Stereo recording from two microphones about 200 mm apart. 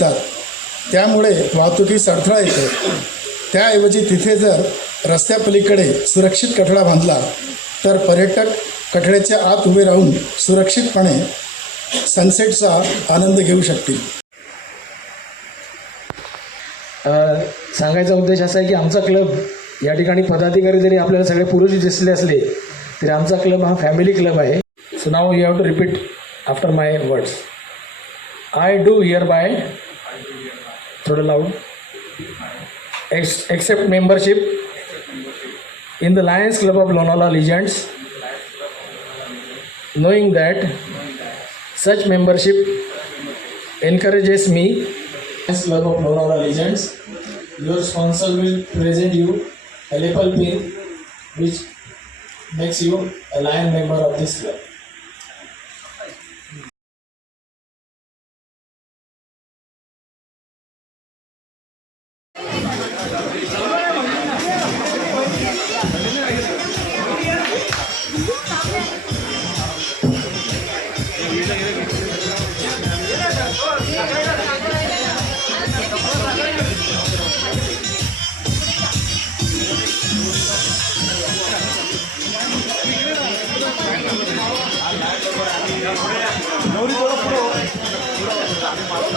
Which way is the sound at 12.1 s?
55° left (ahead or behind).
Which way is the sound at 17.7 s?
55° left (ahead or behind).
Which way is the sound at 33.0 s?
60° left (ahead or behind).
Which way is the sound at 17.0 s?
45° left (ahead or behind).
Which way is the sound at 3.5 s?
50° left (ahead or behind).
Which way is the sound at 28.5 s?
60° left (ahead or behind).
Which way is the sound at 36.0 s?
60° left (ahead or behind).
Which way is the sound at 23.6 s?
60° left (ahead or behind).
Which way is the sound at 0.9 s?
50° left (ahead or behind).